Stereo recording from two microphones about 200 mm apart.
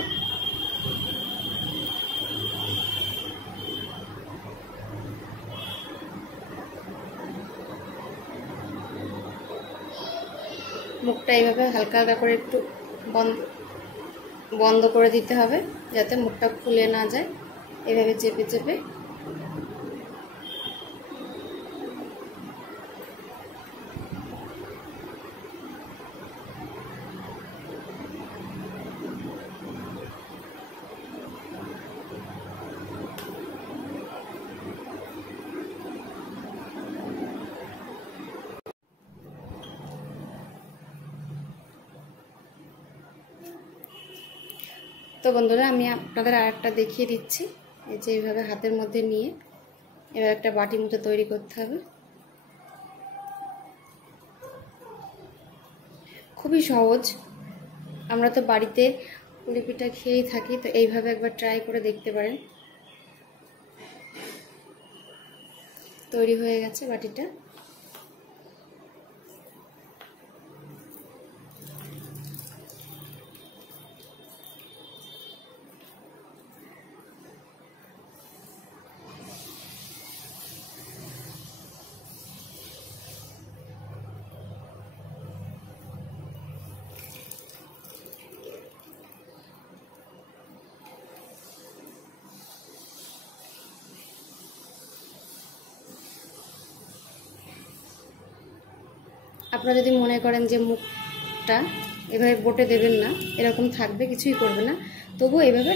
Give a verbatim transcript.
মুখটা এইভাবে হালকা হালকা করে একটু বন্ধ বন্ধ করে দিতে হবে যাতে মুখটা খুলে না যায়। এইভাবে চেপে চেপে তো বন্ধুরা আমি আপনাদের আরেকটা দেখিয়ে দিচ্ছি। এই যে এইভাবে হাতের মধ্যে নিয়ে এবার একটা বাটি মতো তৈরি করতে হবে। খুবই সহজ, আমরা তো বাড়িতে পুলি পিঠা খেয়েই থাকি, তো এইভাবে একবার ট্রাই করে দেখতে পারেন। তৈরি হয়ে গেছে বাটিটা। আপনারা যদি মনে করেন যে মুখটা এভাবে বটে দেবেন না, এরকম থাকবে, কিছুই করবে না, তবুও এইভাবে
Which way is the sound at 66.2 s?
45° left (ahead or behind).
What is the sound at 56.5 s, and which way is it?
A woman's voice, 45° left (ahead or behind).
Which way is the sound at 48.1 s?
45° left (ahead or behind).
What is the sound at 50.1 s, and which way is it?
A woman's voice, 45° left (ahead or behind).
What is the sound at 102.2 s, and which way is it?
A woman's voice, 45° left (ahead or behind).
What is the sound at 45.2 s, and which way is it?
A woman's voice, 40° left (ahead or behind).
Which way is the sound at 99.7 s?
45° left (ahead or behind).